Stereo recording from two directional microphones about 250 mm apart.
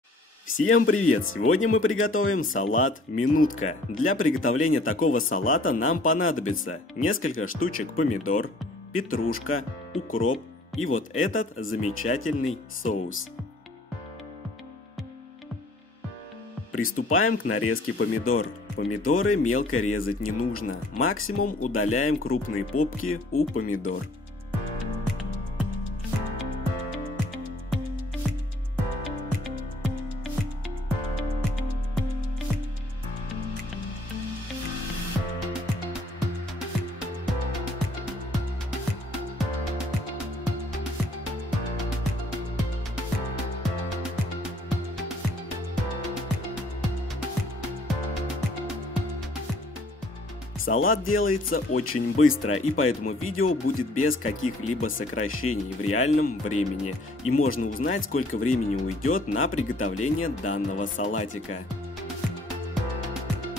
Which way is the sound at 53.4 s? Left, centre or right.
Left.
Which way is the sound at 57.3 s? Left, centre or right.
Left.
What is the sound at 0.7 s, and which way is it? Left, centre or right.
Speech, left.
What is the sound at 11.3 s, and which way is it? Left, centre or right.
Speech, left.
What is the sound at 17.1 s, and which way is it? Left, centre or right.
Speech, left.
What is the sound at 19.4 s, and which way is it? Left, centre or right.
Speech, left.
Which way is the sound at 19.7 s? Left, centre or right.
Left.